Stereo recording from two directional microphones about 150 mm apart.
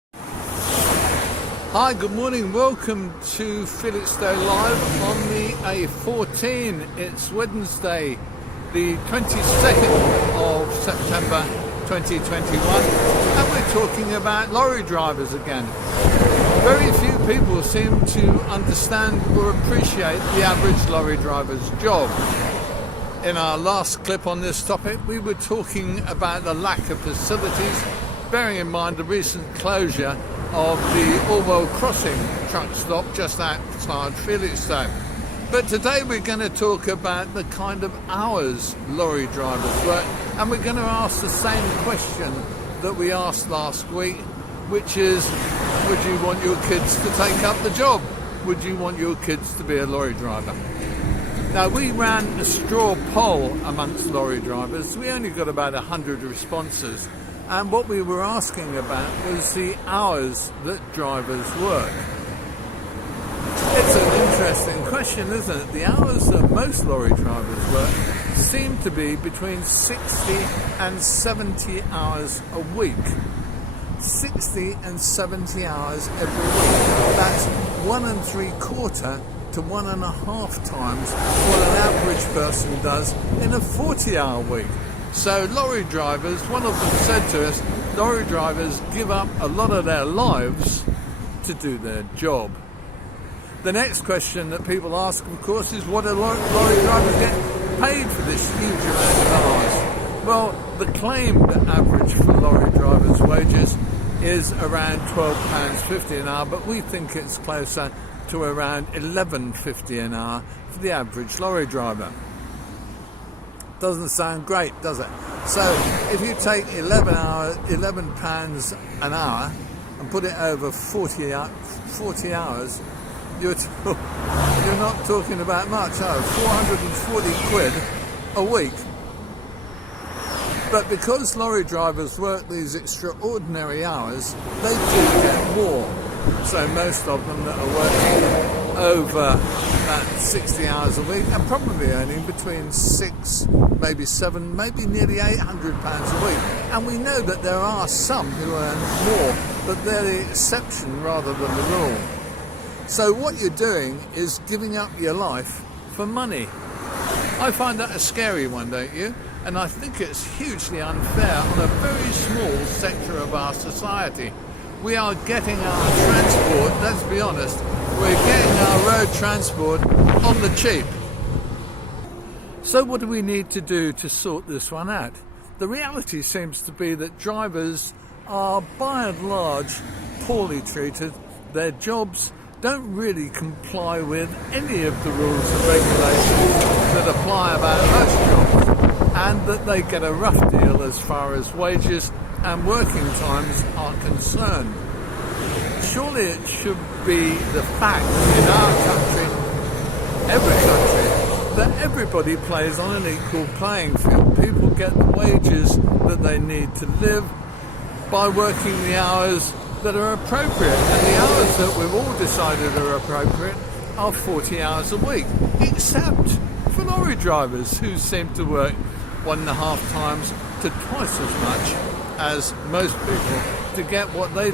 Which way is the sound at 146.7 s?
15° right (ahead or behind).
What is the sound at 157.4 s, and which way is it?
Speech, 10° right (ahead or behind).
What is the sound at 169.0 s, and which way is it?
Speech, centre (ahead or behind).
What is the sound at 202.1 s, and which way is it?
Speech, 15° right (ahead or behind).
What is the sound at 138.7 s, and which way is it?
Speech, 10° right (ahead or behind).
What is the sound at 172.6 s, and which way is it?
Speech, 10° right (ahead or behind).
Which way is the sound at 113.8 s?
15° right (ahead or behind).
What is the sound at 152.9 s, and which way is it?
Speech, 20° right (ahead or behind).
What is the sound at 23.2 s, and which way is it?
Speech, 5° right (ahead or behind).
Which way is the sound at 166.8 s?
5° right (ahead or behind).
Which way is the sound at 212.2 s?
10° right (ahead or behind).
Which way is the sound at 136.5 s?
15° right (ahead or behind).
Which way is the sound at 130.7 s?
20° right (ahead or behind).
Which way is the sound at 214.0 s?
10° right (ahead or behind).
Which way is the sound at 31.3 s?
10° right (ahead or behind).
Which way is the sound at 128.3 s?
20° right (ahead or behind).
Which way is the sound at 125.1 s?
20° right (ahead or behind).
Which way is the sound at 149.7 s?
20° right (ahead or behind).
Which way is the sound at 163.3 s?
10° right (ahead or behind).